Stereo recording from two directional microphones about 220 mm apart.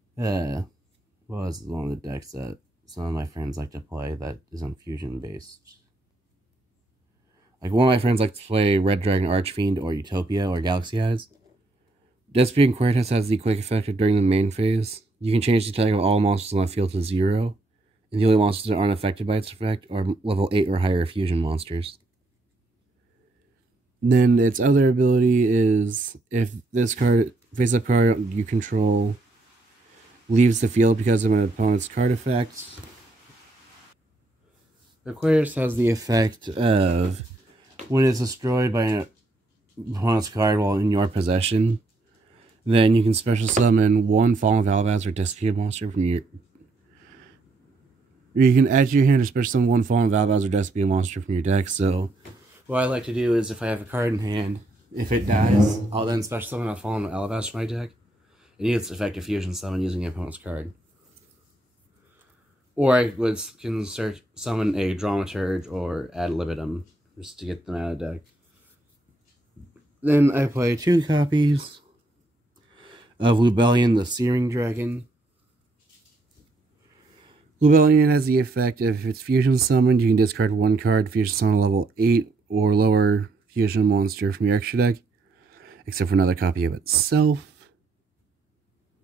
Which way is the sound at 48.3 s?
40° right (ahead or behind).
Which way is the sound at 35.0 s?
5° right (ahead or behind).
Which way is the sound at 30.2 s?
35° right (ahead or behind).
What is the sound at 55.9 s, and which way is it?
Speech, 20° right (ahead or behind).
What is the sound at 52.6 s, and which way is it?
Speech, 5° right (ahead or behind).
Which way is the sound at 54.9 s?
40° right (ahead or behind).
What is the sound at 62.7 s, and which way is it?
Speech, 5° right (ahead or behind).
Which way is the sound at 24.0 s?
40° right (ahead or behind).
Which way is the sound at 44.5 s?
35° right (ahead or behind).